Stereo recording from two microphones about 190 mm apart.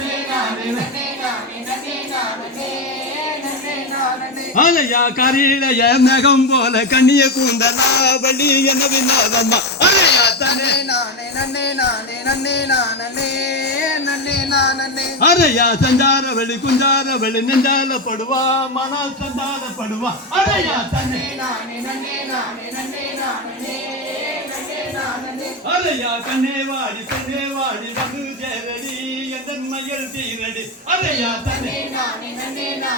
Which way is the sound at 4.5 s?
45° left (ahead or behind).